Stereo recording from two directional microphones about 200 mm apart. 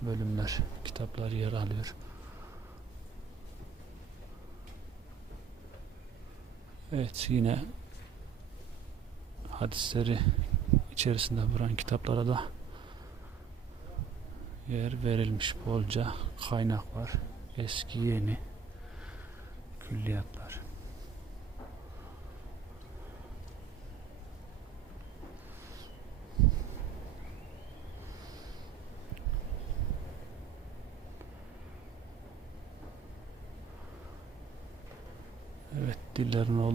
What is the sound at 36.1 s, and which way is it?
Speech, 25° right (ahead or behind).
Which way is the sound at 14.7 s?
35° right (ahead or behind).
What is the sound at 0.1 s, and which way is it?
Speech, 20° right (ahead or behind).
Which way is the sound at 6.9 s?
30° right (ahead or behind).